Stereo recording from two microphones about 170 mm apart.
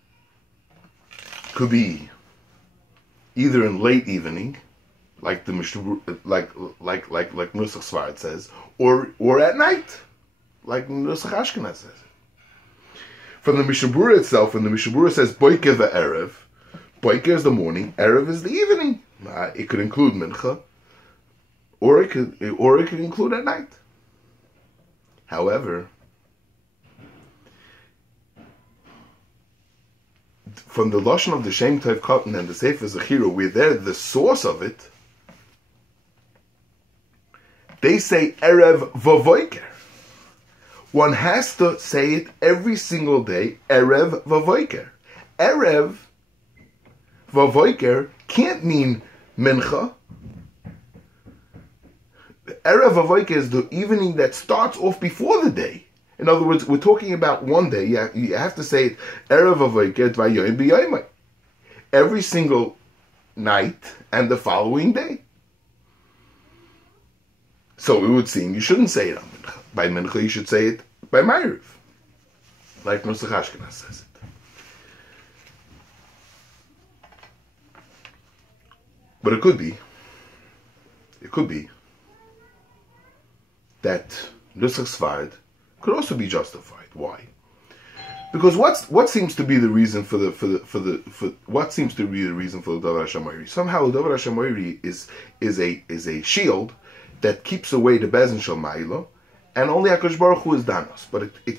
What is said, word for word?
could be either in late evening, like the like like like like Nusach Sfard says, or or at night, like Nusach Ashkenaz says. From the Mishnah Berurah itself, when the Mishnah Berurah says Boiker ve'erev, Boiker is the morning, Erev is the evening. Uh, it could include Mincha, or it could or it could include at night. However, from the Lashon of the Shem Tov Katan and the Sefer Zechira, where they're the source of it, they say Erev Vavoiker. One has to say it every single day, Erev Vavoiker. Erev Vavoiker can't mean Mincha. Erev Vavoiker is the evening that starts off before the day. In other words, we're talking about one day. You have, you have to say it, Erev Vavoiker Dvayoyim B'yoymai. Every single night and the following day. So it would seem you shouldn't say it on Mincha. By Mincha, you should say it by Ma'ariv, like Nusach Ashkenaz says it. But it could be, it could be that Nusach Sfard could also be justified. Why? Because what's what seems to be the reason for the for the for the for what seems to be the reason for the Davar HaShamayri? Somehow the Davar HaShamayri is is a is a shield that keeps away the Bezin Shel Ma'ila, and only HaKadosh Baruch Hu is Danos. But it, it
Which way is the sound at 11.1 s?
20° left (ahead or behind).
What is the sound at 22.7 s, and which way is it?
Speech, 20° left (ahead or behind).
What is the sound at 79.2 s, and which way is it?
A man's voice, 25° left (ahead or behind).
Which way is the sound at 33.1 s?
5° left (ahead or behind).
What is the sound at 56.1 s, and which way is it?
Speech, 20° left (ahead or behind).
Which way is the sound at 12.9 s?
10° left (ahead or behind).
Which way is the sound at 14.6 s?
15° left (ahead or behind).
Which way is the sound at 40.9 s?
20° left (ahead or behind).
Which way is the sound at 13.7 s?
5° right (ahead or behind).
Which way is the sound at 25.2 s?
15° left (ahead or behind).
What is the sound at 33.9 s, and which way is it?
Speech, 20° left (ahead or behind).